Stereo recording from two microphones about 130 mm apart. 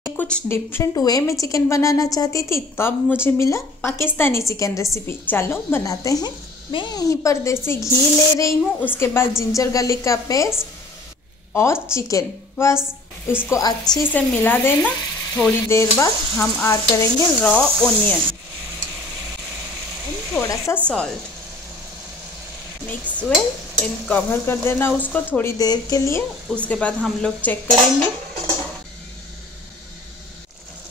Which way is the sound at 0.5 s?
20° left (ahead or behind).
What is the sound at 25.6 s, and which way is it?
Stir, 30° left (ahead or behind).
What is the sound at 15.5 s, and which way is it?
Stir, 20° left (ahead or behind).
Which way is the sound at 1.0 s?
30° left (ahead or behind).